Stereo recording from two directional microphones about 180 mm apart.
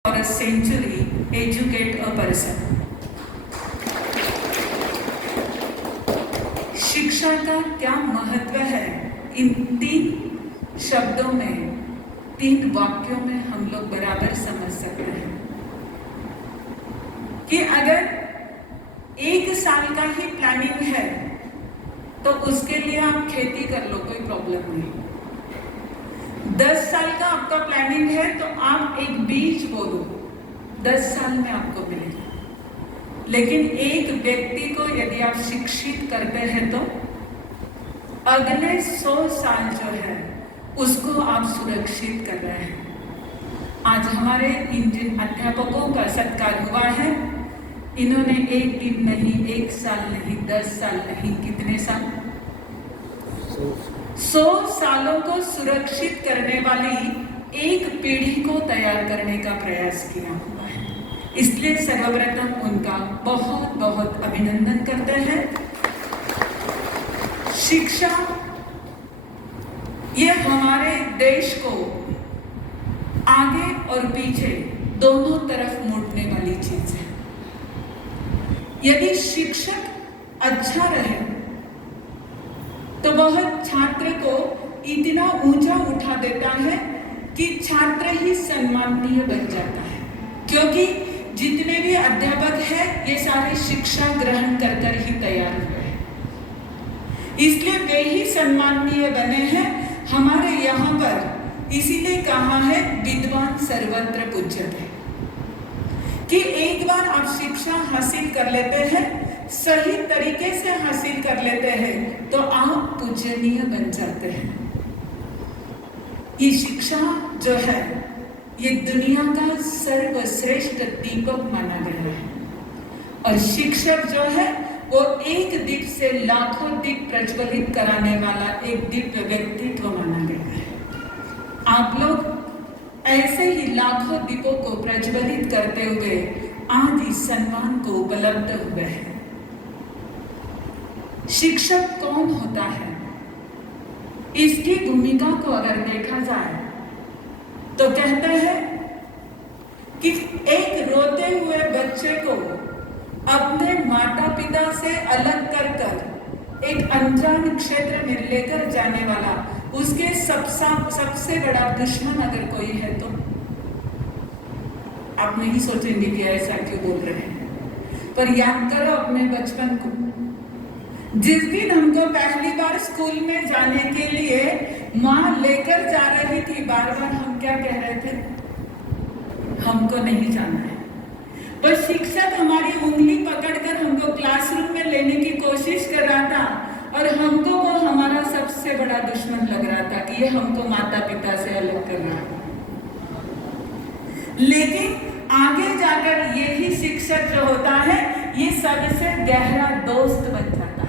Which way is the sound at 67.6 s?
50° right (ahead or behind).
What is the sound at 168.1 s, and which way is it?
A woman's voice, 50° right (ahead or behind).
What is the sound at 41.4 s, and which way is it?
Speech, 50° right (ahead or behind).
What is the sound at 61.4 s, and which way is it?
A woman's voice, 50° right (ahead or behind).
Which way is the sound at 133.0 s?
50° right (ahead or behind).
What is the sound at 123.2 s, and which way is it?
Speech, 50° right (ahead or behind).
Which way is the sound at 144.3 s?
50° right (ahead or behind).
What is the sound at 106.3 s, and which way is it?
A woman's voice, 50° right (ahead or behind).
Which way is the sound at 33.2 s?
50° right (ahead or behind).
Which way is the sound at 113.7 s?
50° right (ahead or behind).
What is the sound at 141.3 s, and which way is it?
A woman's voice, 50° right (ahead or behind).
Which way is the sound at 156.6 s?
50° right (ahead or behind).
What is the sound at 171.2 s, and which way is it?
A woman's voice, 50° right (ahead or behind).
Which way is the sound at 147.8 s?
50° right (ahead or behind).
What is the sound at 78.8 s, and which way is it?
A woman's voice, 50° right (ahead or behind).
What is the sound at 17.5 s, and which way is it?
A woman's voice, 50° right (ahead or behind).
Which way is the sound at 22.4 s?
50° right (ahead or behind).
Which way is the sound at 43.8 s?
50° right (ahead or behind).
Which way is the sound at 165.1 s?
50° right (ahead or behind).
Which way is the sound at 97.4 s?
50° right (ahead or behind).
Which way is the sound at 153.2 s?
50° right (ahead or behind).